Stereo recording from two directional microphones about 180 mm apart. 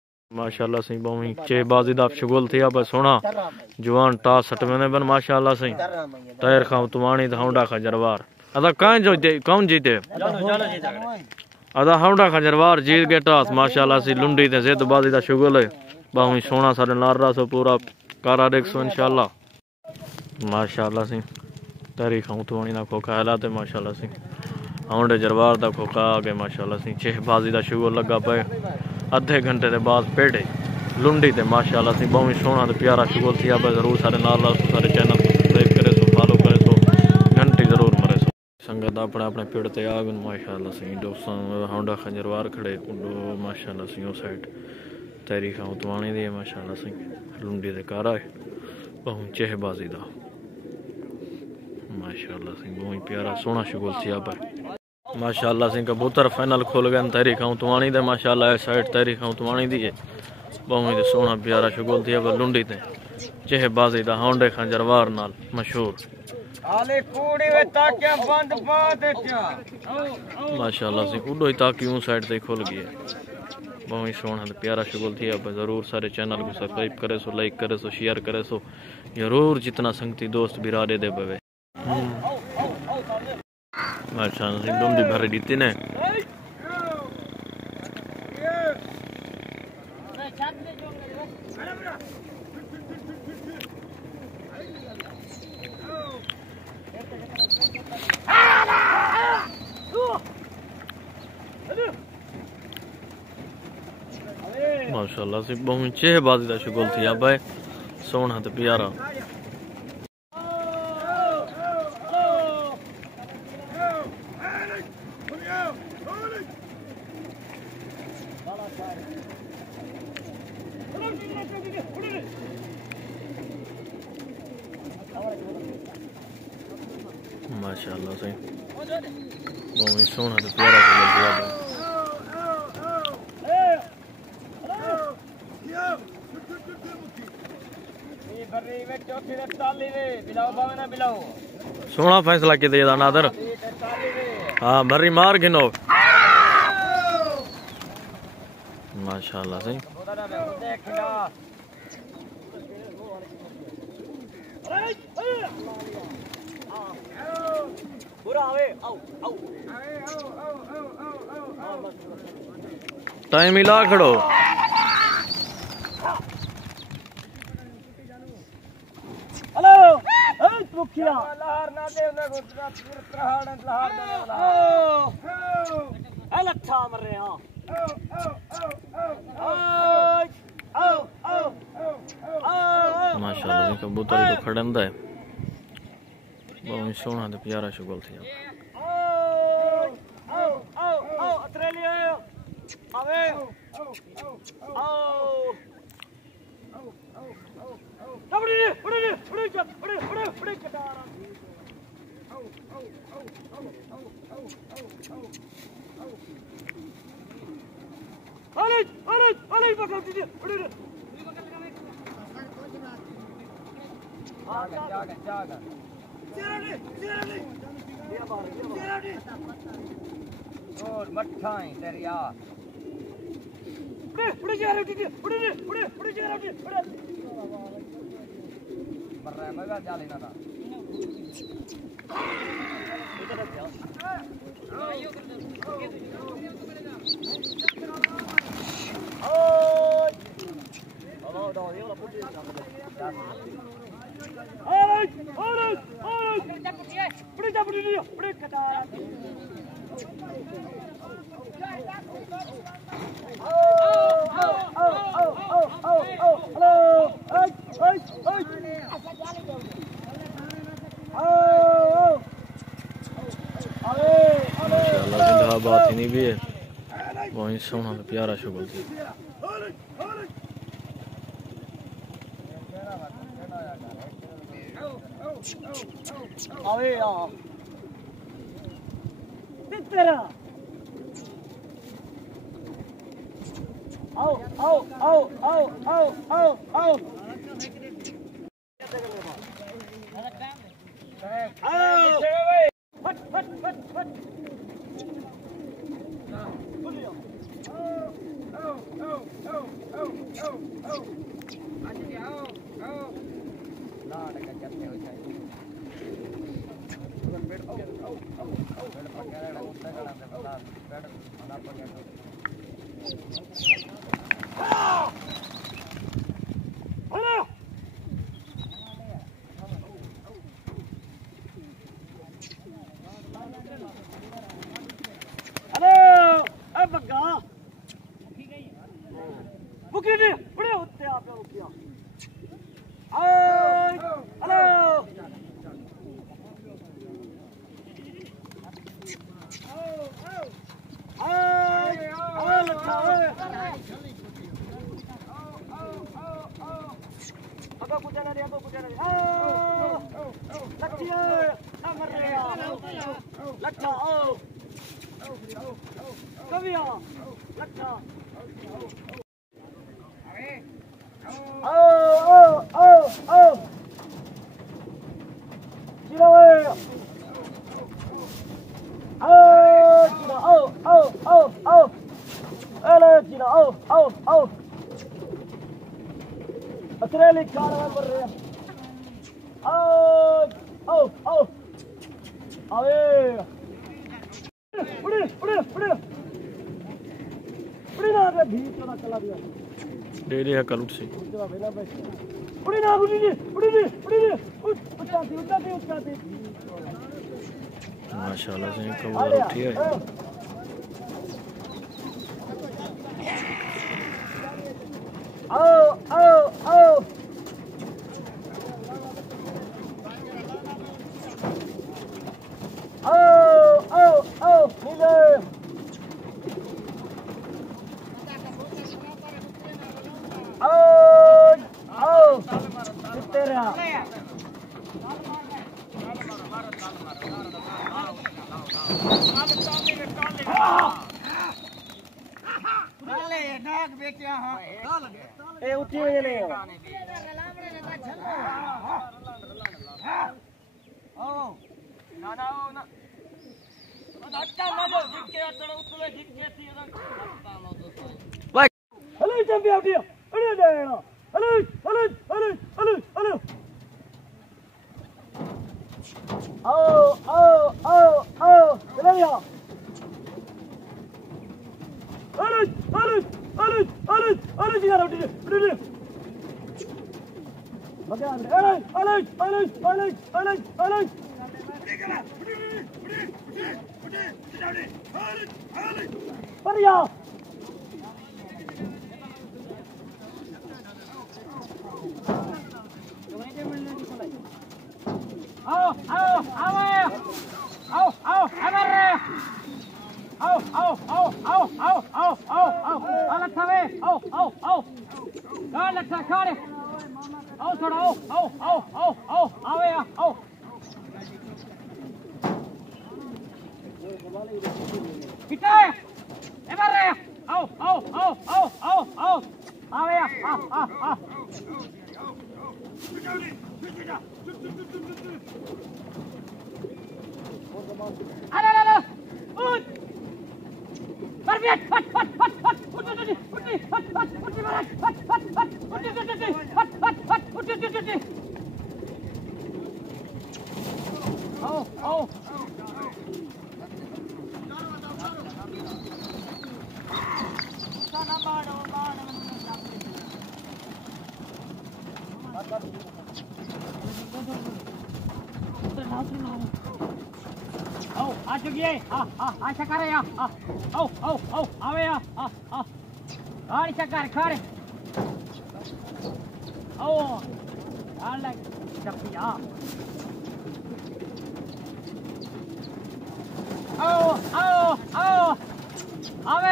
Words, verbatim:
माशाल्लाह सही बहु चे बाजी दा शुगल थिया बस सोना जवान टा सट में बन माशाल्लाह सही टायर खाओ तुमानी हौंडा खजरवार अदा कहां जो कौन जीते अदा हौंडा खजरवार जीत गए टास माशाल्लाह सी लुंडी ते जिद बाजी दा शुगल है बहु सोना सारे नारा सो पूरा कारा देखो इंशाल्लाह माशाल्लाह सी टायर खाओ तुमानी ना खोखा हला ते माशाल्लाह सी हौंडे जरवार दा खोखा आ गए माशाल्लाह सी चे बाजी दा शुगल लगा पे अद्धे घंटे के बाद पेड़े लुंडी ते माशाल्लाह सी बहुत सोहना ते प्यारा शुगल थी आप जरूर सारे नाल सारे चैनल सब्सक्राइब करे सो फॉलो करे सो घंटी जरूर मरे सो संगत अपने अपने पेड़ ते आ गए माशाल्लाह सी दोस्तों हौंडा खंजरवार खड़े उडो माशाल्लाह सी ओ साइड तारीख उतवाणी दी माशाल्लाह सी लुंडी ते कारा है बहुत चहबाजी दा माशाल्लाह सी बहुत प्यारा सोहना शुगल थी आप माशाल्लाह सी कबूतर फाइनल खुल गए तारीख उतवाणी दे माशाल्लाह साइड तारीख उतवाणी दी है बहुत सोहना प्यारा शुगल थी अब लुंडी ते चहबाजी दा हौंडे खंजरवार नाल मशहूर माशाल्लाह सी उडो ही ताकि उन साइड ते खुल गई है बहुत सोहना ते प्यारा शुगल थी अब जरूर सारे चैनल को सब्सक्राइब करे सो लाइक करे सो शेयर करे सो जरूर जितना संगती दोस्त बिरादे दे बवे माशाल्लाह सी लुंडी भर दी ने माशाल्लाह सी बहुत चहबाजी दा शुगल थी अब सोहना ते प्यारा माशाल्लाह से बहुत सोहना ते प्यारा शुगल थी अब सोना फैसला के दे नादर हाँ भरी मार गिनो माशाल्लाह से टाइम मिला खड़ो माशाल्लाह कबूतर तो खड़ंदा है बहुत सोहना ते प्यारा शुगल थी बात ही नहीं भी है बहुत सोहना प्यारा शुगल थी आवे आ तेरा आओ आओ आओ आओ आओ आओ आओ फट फट फट फट Australia car बर रहे हैं आओ आओ आओ आवे उड़े उड़े उड़े उड़े ना रे भी चला चला दिया दे दे है कलुट से उड़े ना उड़ी दी उड़ी दी उड़ी दी उठाती उठाती उठाती माशाल्लाह से कबूतर उठी है आओ आओ आओ आओ आओ आओ मिले आओ आओ कितने रहा नाग बेटिया हां ए उठी हुई नहीं हो ओ ना ना ना धक्का मारो जिसके अटड़ उतले जिसके थी धक्का लो दोस्तों हेलो चंपी आउट अरे देना hello hello hello hello hello आओ आओ आओ आओ चले या hello hello hello hello hello जी यार उठ उठ मजा आ रहा है hello hello hello hello hello बढ़िया आओ आओ आओ आओ आओ हमारे आओ आओ आओ आओ आओ आओ आओ आओ अलग वे आओ आओ आओ गाल अच्छा खारे आओ थोड़ा आओ आओ आओ आओ आओ आवे आओ कितना है ए बार रे आओ आओ आओ आओ आओ आओ आवे आ आ आ अरे अरे अरे उठ परफेक्ट फट फट फट फट उठ उठ उठ फट फट उठ फट फट फट फट उठ उठ फट फट फट उठ उठ उठ आओ आओ साना बाड़ो बाड़ो आओ आ चुकी है आ आ आ शकार है आ आओ आओ आओ आवे आ आ आ गाड़ी शकार खड़े आओ आ लग चपिया आओ आओ आओ आवे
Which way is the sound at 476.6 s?
5° right (ahead or behind).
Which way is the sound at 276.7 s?
30° right (ahead or behind).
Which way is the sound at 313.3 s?
50° right (ahead or behind).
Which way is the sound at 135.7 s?
20° right (ahead or behind).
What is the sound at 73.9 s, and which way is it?
Speech, 10° right (ahead or behind).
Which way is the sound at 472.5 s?
60° right (ahead or behind).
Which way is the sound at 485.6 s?
10° right (ahead or behind).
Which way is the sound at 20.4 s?
Centre (ahead or behind).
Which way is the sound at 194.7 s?
65° right (ahead or behind).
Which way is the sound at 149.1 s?
15° right (ahead or behind).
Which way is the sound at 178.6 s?
15° right (ahead or behind).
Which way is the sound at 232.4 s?
10° right (ahead or behind).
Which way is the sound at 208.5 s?
65° right (ahead or behind).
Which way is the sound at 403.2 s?
45° right (ahead or behind).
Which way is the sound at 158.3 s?
55° right (ahead or behind).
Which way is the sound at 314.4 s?
30° right (ahead or behind).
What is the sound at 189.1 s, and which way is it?
Howl, 30° right (ahead or behind).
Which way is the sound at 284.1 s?
25° right (ahead or behind).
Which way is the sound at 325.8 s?
70° right (ahead or behind).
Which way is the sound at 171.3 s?
25° left (ahead or behind).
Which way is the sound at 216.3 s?
15° right (ahead or behind).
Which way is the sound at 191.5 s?
60° right (ahead or behind).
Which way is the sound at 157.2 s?
10° right (ahead or behind).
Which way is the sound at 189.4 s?
45° right (ahead or behind).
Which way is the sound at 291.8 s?
45° right (ahead or behind).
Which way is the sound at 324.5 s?
90° right.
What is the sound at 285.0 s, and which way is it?
Speech, 55° right (ahead or behind).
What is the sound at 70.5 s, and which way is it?
Speech, 5° right (ahead or behind).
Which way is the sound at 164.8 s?
25° right (ahead or behind).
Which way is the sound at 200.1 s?
65° right (ahead or behind).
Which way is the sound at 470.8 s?
10° left (ahead or behind).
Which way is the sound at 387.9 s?
15° left (ahead or behind).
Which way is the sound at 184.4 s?
10° right (ahead or behind).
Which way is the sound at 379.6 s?
20° left (ahead or behind).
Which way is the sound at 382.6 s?
15° left (ahead or behind).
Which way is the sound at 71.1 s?
5° right (ahead or behind).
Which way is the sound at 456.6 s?
5° left (ahead or behind).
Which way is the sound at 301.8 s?
5° right (ahead or behind).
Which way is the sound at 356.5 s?
70° right (ahead or behind).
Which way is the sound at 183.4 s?
45° right (ahead or behind).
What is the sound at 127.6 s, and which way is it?
Speech, 10° right (ahead or behind).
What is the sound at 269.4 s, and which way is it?
Boat, 15° right (ahead or behind).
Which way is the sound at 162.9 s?
15° right (ahead or behind).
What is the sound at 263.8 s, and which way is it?
Vehicle, 25° right (ahead or behind).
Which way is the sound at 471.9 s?
55° right (ahead or behind).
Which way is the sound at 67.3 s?
80° right.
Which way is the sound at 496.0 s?
5° right (ahead or behind).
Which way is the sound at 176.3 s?
60° right (ahead or behind).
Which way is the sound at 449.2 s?
5° left (ahead or behind).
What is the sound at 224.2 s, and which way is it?
Speech, 55° right (ahead or behind).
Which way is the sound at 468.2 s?
5° left (ahead or behind).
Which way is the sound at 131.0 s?
15° right (ahead or behind).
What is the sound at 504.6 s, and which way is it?
Speech, 30° left (ahead or behind).